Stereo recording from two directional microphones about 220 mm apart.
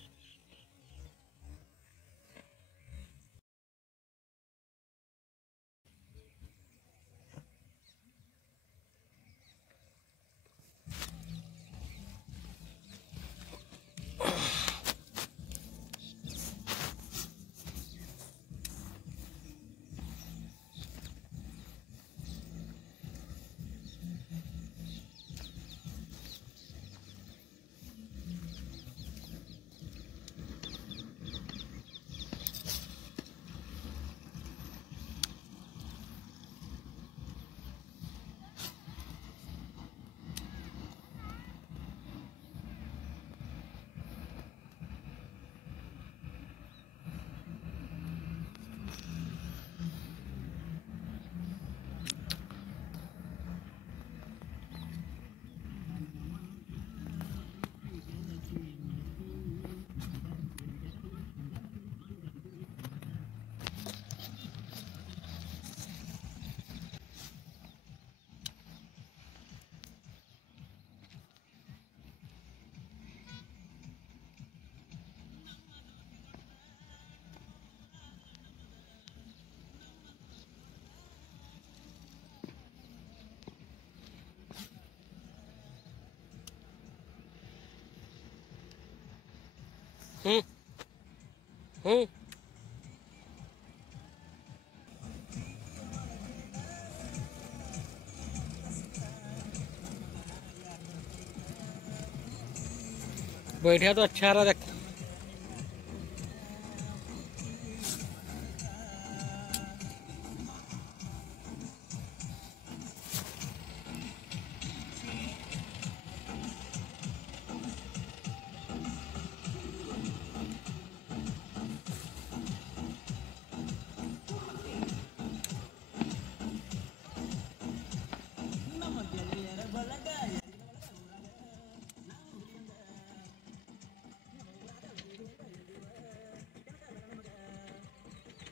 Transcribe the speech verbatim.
Hmm. Hmm. बैठा तो अच्छा रहा देख।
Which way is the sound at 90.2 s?
Centre (ahead or behind).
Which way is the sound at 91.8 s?
Centre (ahead or behind).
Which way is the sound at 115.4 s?
30° left (ahead or behind).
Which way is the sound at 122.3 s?
30° left (ahead or behind).